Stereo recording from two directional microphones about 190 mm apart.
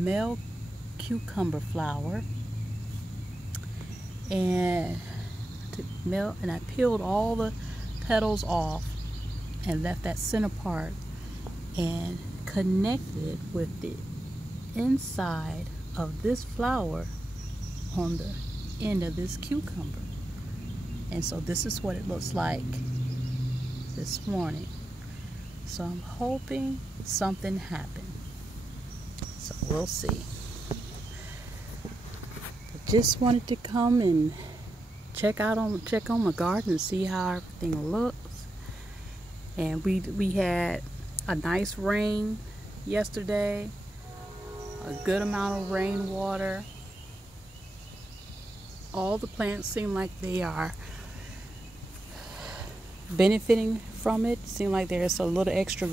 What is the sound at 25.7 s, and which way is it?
Speech, centre (ahead or behind).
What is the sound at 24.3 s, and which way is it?
Speech, 10° right (ahead or behind).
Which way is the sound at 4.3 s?
5° right (ahead or behind).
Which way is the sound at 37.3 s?
Centre (ahead or behind).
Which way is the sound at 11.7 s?
10° right (ahead or behind).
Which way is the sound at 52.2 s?
Centre (ahead or behind).